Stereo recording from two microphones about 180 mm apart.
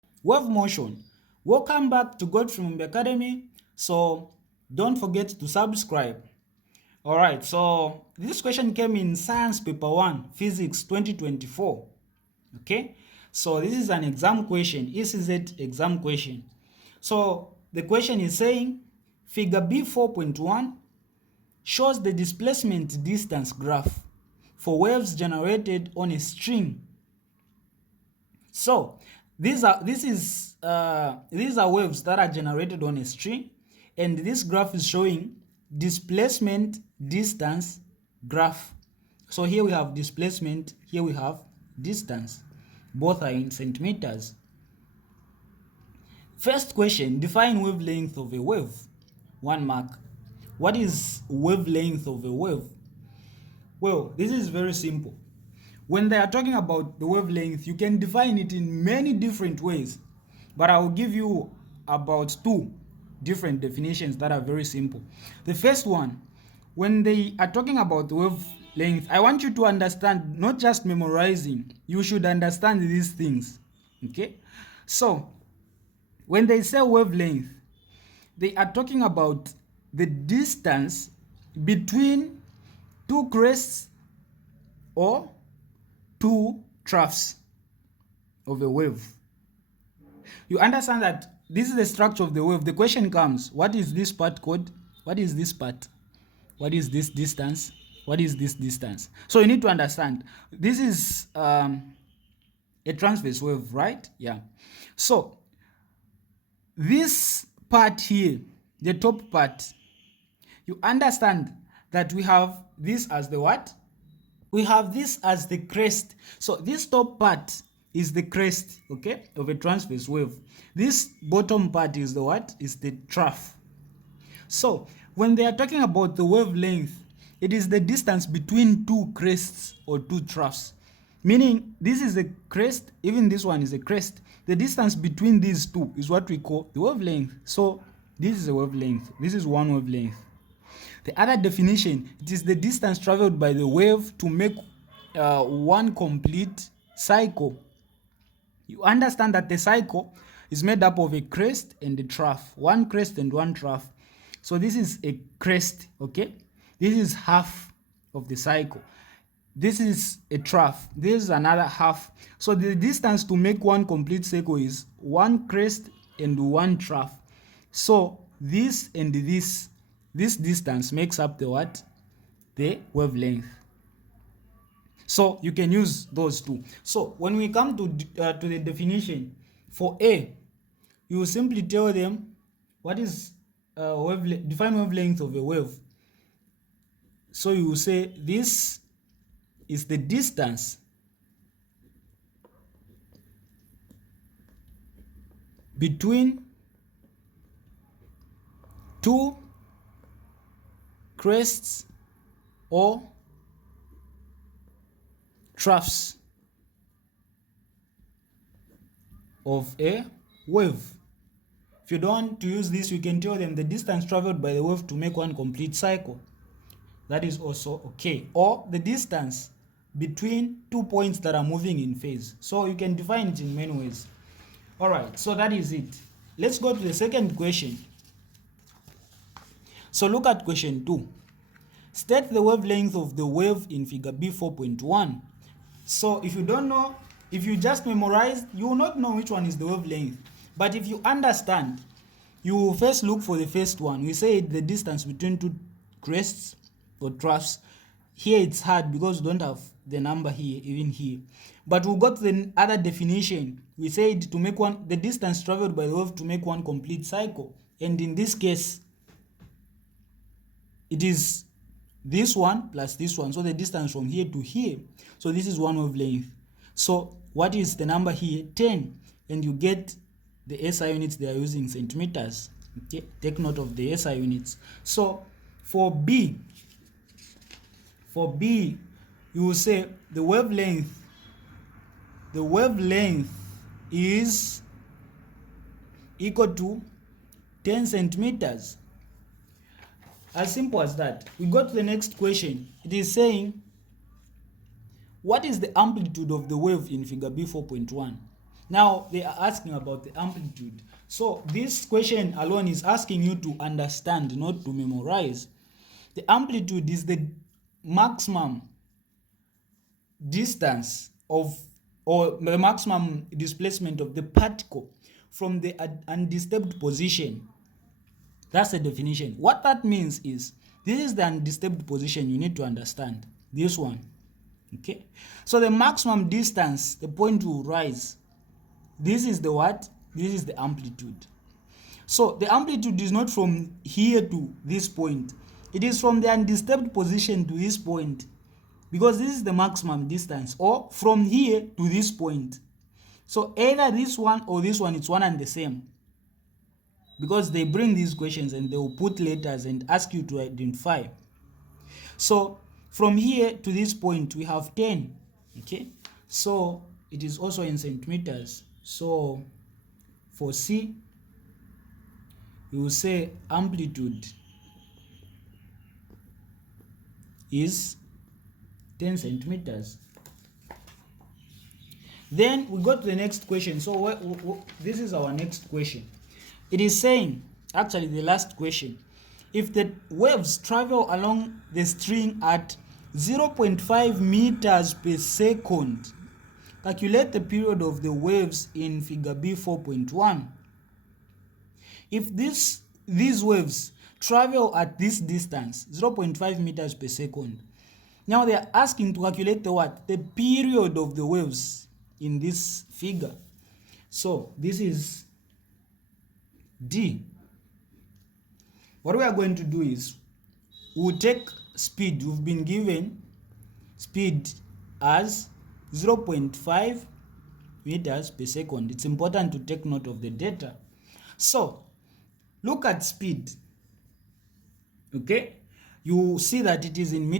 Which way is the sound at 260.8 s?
45° right (ahead or behind).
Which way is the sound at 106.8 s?
65° right (ahead or behind).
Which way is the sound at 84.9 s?
60° right (ahead or behind).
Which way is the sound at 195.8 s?
70° right (ahead or behind).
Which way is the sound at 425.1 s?
50° right (ahead or behind).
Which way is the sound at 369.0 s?
55° right (ahead or behind).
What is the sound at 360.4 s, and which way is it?
Speech, 60° right (ahead or behind).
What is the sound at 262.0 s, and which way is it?
Speech, 45° right (ahead or behind).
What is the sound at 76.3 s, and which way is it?
A man's voice, 60° right (ahead or behind).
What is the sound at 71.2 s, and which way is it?
Speech, 65° right (ahead or behind).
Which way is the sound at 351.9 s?
45° right (ahead or behind).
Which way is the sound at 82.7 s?
60° right (ahead or behind).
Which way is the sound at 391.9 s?
45° right (ahead or behind).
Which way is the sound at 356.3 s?
50° right (ahead or behind).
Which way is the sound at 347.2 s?
40° right (ahead or behind).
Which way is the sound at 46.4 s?
45° right (ahead or behind).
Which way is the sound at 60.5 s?
60° right (ahead or behind).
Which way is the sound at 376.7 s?
35° right (ahead or behind).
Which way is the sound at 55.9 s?
70° right (ahead or behind).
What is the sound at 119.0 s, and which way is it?
Speech, 60° right (ahead or behind).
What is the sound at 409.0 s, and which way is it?
Speech, 50° right (ahead or behind).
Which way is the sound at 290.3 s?
55° right (ahead or behind).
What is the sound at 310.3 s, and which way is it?
Speech, 45° right (ahead or behind).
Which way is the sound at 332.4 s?
35° right (ahead or behind).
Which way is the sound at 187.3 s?
65° right (ahead or behind).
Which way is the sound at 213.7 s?
50° right (ahead or behind).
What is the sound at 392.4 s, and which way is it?
Speech, 55° right (ahead or behind).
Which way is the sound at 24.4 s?
45° right (ahead or behind).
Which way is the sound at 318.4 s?
45° right (ahead or behind).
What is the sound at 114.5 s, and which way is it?
Speech, 40° right (ahead or behind).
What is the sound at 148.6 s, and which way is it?
Speech, 65° right (ahead or behind).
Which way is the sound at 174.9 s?
65° right (ahead or behind).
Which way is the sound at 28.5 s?
45° right (ahead or behind).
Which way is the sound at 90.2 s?
55° right (ahead or behind).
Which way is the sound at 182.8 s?
65° right (ahead or behind).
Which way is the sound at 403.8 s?
45° right (ahead or behind).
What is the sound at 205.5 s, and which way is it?
Speech, 65° right (ahead or behind).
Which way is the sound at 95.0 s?
65° right (ahead or behind).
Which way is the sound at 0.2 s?
40° right (ahead or behind).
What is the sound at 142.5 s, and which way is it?
Speech, 65° right (ahead or behind).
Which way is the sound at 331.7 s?
40° right (ahead or behind).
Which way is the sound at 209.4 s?
65° right (ahead or behind).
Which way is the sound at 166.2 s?
65° right (ahead or behind).